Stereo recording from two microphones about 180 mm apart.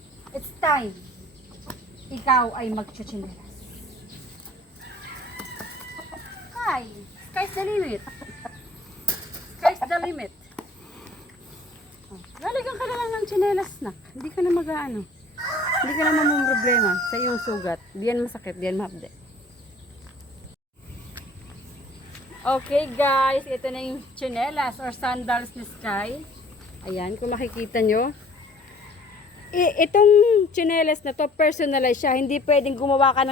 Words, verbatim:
It's time. Ikaw ay magchichinelas. Sky. Sky's the limit. Sky's the limit. Lalagyan ka na lang ng chinelas na. Hindi ka na mag-ano. Hindi ka na mamumroblema sa iyong sugat. Diyan masakit, diyan mahapde. Okay guys, ito na yung chinelas or sandals ni Sky. Ayan, kung makikita nyo. I itong chinelas na to, personalize siya. Hindi pwedeng gumawa ka ng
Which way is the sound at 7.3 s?
10° left (ahead or behind).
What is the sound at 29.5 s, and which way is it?
Speech, 50° left (ahead or behind).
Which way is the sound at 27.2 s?
50° left (ahead or behind).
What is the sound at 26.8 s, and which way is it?
Speech, 30° left (ahead or behind).